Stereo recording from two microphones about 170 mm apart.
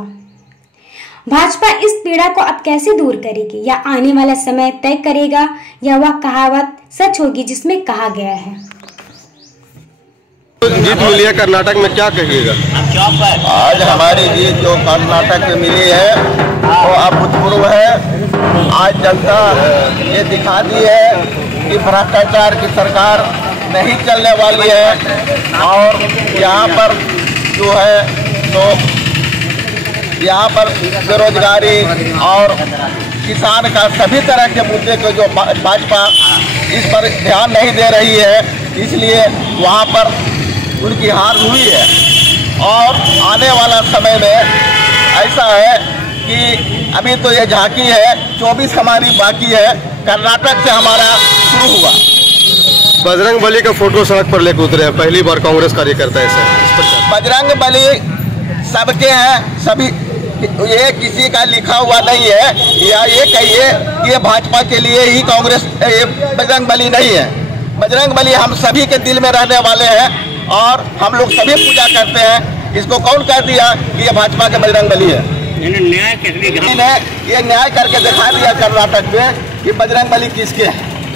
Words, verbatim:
भाजपा इस पीड़ा को अब कैसे दूर करेगी, या आने वाला समय तय करेगा, या वह कहावत सच होगी जिसमें कहा गया है। जीत मिली है कर्नाटक में, क्या कहिएगा? आज हमारी जीत जो कर्नाटक में मिली है वो अभूतपूर्व है। आज जनता ये दिखा दी है कि भ्रष्टाचार की सरकार नहीं चलने वाली है, और यहाँ पर जो है तो यहाँ पर बेरोजगारी और किसान का सभी तरह के मुद्दे को जो भाजपा इस पर ध्यान नहीं दे रही है, इसलिए वहाँ पर उनकी हार हुई है। और आने वाला समय में ऐसा है कि अभी तो ये झांकी है, चौबीस हमारी बाकी है, कर्नाटक से हमारा शुरू हुआ। बजरंग बली का फोटो सड़क पर लेकर उतरे हैं, पहली बार कांग्रेस कार्यकर्ता है। बजरंग बली सबके हैं, सभी, ये किसी का लिखा हुआ नहीं है, या ये कहिए कि ये भाजपा के लिए ही कांग्रेस ये बजरंग बली नहीं है। बजरंग बली हम सभी के दिल में रहने वाले हैं, और हम लोग सभी पूजा करते हैं। इसको कौन कह दिया कि ये भाजपा के बजरंग बली है? न्याय ने ये न्याय करके दिखा दिया कर्नाटक में कि बजरंग बली किसके हैं।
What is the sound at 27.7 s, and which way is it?
Speech, 5° right (ahead or behind).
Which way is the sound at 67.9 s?
5° right (ahead or behind).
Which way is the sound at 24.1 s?
5° right (ahead or behind).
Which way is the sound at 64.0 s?
5° right (ahead or behind).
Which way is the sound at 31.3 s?
5° right (ahead or behind).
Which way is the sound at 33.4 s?
5° right (ahead or behind).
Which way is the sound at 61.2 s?
5° right (ahead or behind).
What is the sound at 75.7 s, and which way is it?
Speech, 90° right.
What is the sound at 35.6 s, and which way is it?
Speech, 5° right (ahead or behind).